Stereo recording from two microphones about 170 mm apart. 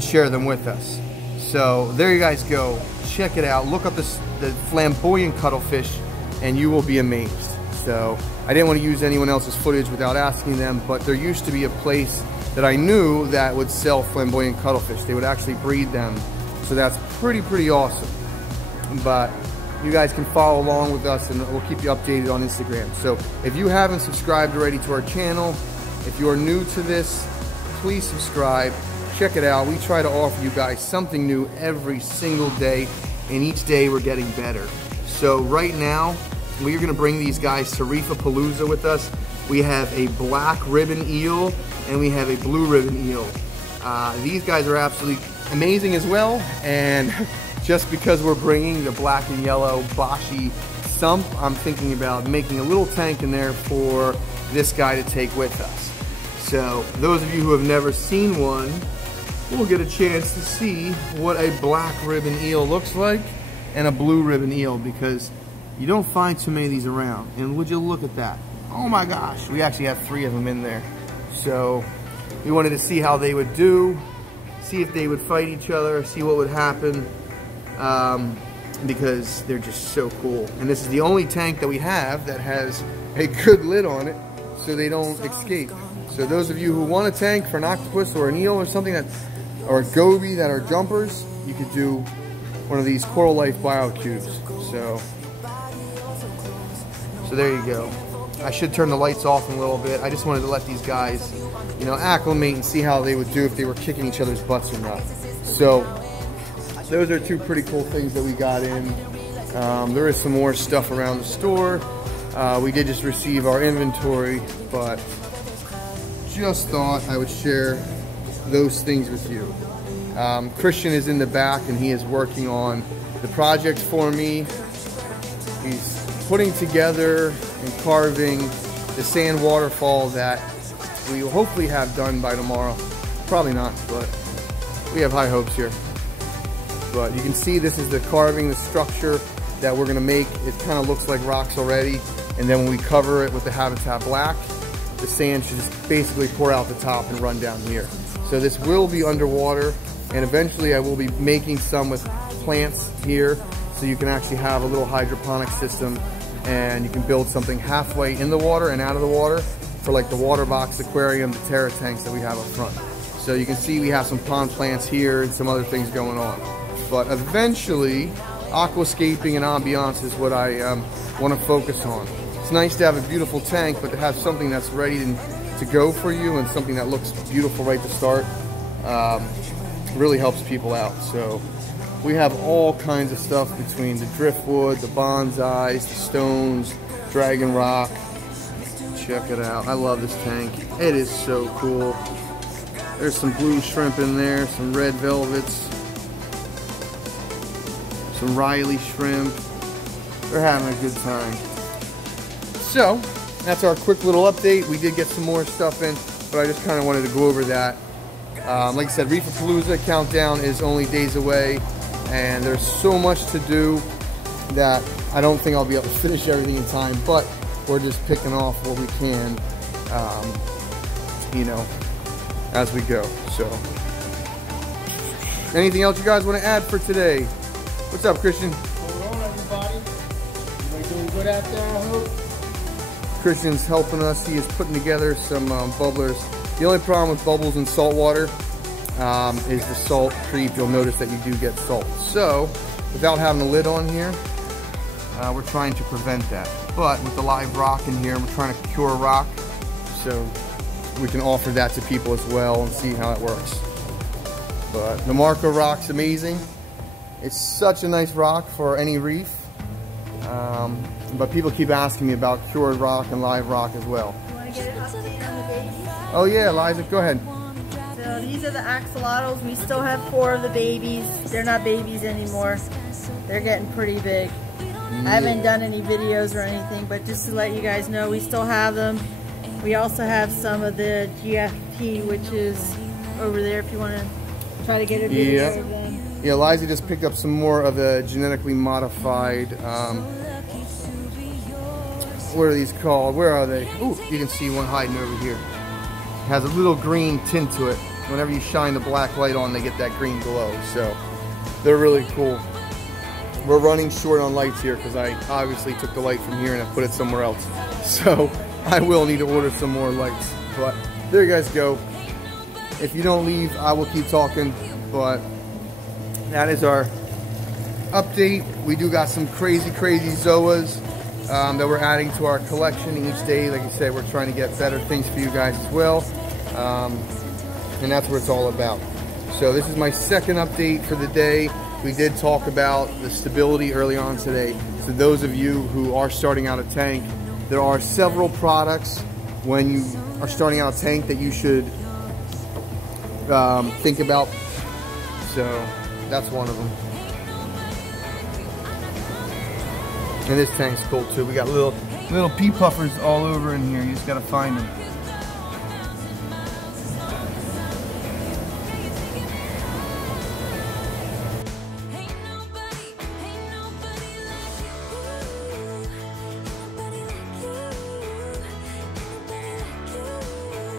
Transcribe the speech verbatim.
share them with us. So there you guys go. Check it out. Look up this, the flamboyant cuttlefish and you will be amazed. So I didn't want to use anyone else's footage without asking them, but there used to be a place that I knew that would sell flamboyant cuttlefish. They would actually breed them. So that's pretty, pretty awesome. But you guys can follow along with us and we'll keep you updated on Instagram. So if you haven't subscribed already to our channel, if you are new to this, please subscribe. Check it out. We try to offer you guys something new every single day, and each day we're getting better. So right now, we're gonna bring these guys to Reefapalooza with us. We have a black ribbon eel and we have a blue ribbon eel. Uh, these guys are absolutely amazing as well, and just because we're bringing the black and yellow Bashi sump, I'm thinking about making a little tank in there for this guy to take with us. So those of you who have never seen one will get a chance to see what a black ribbon eel looks like and a blue ribbon eel, because you don't find too many of these around. And would you look at that? Oh my gosh, we actually have three of them in there. So we wanted to see how they would do, see if they would fight each other, see what would happen, um, because they're just so cool. And this is the only tank that we have that has a good lid on it so they don't escape. So those of you who want a tank for an octopus or an eel or something, that, or a goby that are jumpers, you could do one of these Coral Life BioCubes. So, so there you go. I should turn the lights off in a little bit. I just wanted to let these guys, you know, acclimate and see how they would do if they were kicking each other's butts or not. So those are two pretty cool things that we got in. Um, there is some more stuff around the store. Uh, we did just receive our inventory, but just thought I would share those things with you. Um, Christian is in the back and he is working on the project for me. He's putting together and carving the sand waterfall that we will hopefully have done by tomorrow. Probably not, but we have high hopes here. But you can see this is the carving, the structure that we're gonna make. It kind of looks like rocks already, and then when we cover it with the Habitat Black, the sand should just basically pour out the top and run down here. So this will be underwater, and eventually I will be making some with plants here, so you can actually have a little hydroponic system and you can build something halfway in the water and out of the water for like the water box aquarium, the Terra tanks that we have up front. So you can see we have some pond plants here and some other things going on. But eventually, aquascaping and ambiance is what I um, want to focus on. It's nice to have a beautiful tank, but to have something that's ready to, to go for you and something that looks beautiful right to start um, really helps people out. So we have all kinds of stuff between the driftwood, the bonsais, the stones, dragon rock. Check it out. I love this tank. It is so cool. There's some blue shrimp in there, some red velvets, some Riley shrimp. They're having a good time. So, that's our quick little update. We did get some more stuff in, but I just kind of wanted to go over that. Um, like I said, Reeferpalooza countdown is only days away, and there's so much to do that I don't think I'll be able to finish everything in time, but we're just picking off what we can, um, you know, as we go. So, anything else you guys want to add for today? What's up, Christian? What's going on, everybody? Everybody doing good out there, I hope? Christian's helping us. He is putting together some um, bubblers. The only problem with bubbles in salt water um, is the salt creep. You'll notice that you do get salt. So, without having the lid on here, uh, we're trying to prevent that. But with the live rock in here, we're trying to cure rock. So, we can offer that to people as well and see how it works. But the Marco rock's amazing. It's such a nice rock for any reef. Um, but people keep asking me about cured rock and live rock as well. You want to get an update on the babies? Oh yeah, Liza, go ahead. So these are the axolotls. We still have four of the babies. They're not babies anymore. They're getting pretty big. Yeah. I haven't done any videos or anything, but just to let you guys know, we still have them. We also have some of the G F P, which is over there if you want to try to get a video yeah. of them. Yeah, Liza just picked up some more of the genetically modified, um, what are these called? Where are they? Ooh, you can see one hiding over here. It has a little green tint to it. Whenever you shine the black light on, they get that green glow. So, they're really cool. We're running short on lights here because I obviously took the light from here and I put it somewhere else. So, I will need to order some more lights. But, there you guys go. If you don't leave, I will keep talking. But, that is our update. We do got some crazy, crazy Zoas um, that we're adding to our collection each day. Like I said, we're trying to get better things for you guys as well. Um, and that's what it's all about. So this is my second update for the day. We did talk about the stability early on today. So those of you who are starting out a tank, there are several products when you are starting out a tank that you should um, think about. So that's one of them. And this tank's cool too. We got little little pea puffers all over in here. You just gotta find them.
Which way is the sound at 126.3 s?
Centre (ahead or behind).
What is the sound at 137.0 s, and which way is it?
Speech, 10° right (ahead or behind).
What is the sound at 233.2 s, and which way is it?
Speech, 15° right (ahead or behind).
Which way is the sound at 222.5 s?
5° right (ahead or behind).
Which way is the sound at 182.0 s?
5° left (ahead or behind).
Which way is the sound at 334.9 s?
Centre (ahead or behind).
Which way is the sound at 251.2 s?
Centre (ahead or behind).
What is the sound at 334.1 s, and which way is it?
Speech, 15° right (ahead or behind).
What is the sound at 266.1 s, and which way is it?
Speech, 20° right (ahead or behind).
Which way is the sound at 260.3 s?
20° right (ahead or behind).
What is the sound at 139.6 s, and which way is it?
Speech, 15° right (ahead or behind).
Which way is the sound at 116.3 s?
Centre (ahead or behind).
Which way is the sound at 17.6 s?
5° right (ahead or behind).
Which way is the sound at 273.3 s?
20° left (ahead or behind).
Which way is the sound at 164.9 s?
10° left (ahead or behind).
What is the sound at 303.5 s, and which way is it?
Speech, 20° right (ahead or behind).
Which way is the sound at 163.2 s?
5° right (ahead or behind).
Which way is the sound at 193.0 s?
Centre (ahead or behind).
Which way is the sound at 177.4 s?
10° right (ahead or behind).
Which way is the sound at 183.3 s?
20° right (ahead or behind).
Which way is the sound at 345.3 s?
Centre (ahead or behind).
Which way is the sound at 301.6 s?
10° right (ahead or behind).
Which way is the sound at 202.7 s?
5° left (ahead or behind).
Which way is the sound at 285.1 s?
10° right (ahead or behind).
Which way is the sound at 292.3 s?
15° right (ahead or behind).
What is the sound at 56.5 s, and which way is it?
Speech, 5° right (ahead or behind).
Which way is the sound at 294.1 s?
Centre (ahead or behind).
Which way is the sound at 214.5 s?
20° right (ahead or behind).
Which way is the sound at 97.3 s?
Centre (ahead or behind).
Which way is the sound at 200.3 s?
15° right (ahead or behind).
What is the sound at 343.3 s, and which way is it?
Speech, 20° right (ahead or behind).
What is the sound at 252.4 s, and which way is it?
Speech, 15° right (ahead or behind).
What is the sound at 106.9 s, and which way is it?
Speech, 10° right (ahead or behind).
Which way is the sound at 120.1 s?
Centre (ahead or behind).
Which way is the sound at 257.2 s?
20° right (ahead or behind).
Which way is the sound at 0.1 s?
Centre (ahead or behind).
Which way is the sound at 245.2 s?
5° right (ahead or behind).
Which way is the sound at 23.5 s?
5° right (ahead or behind).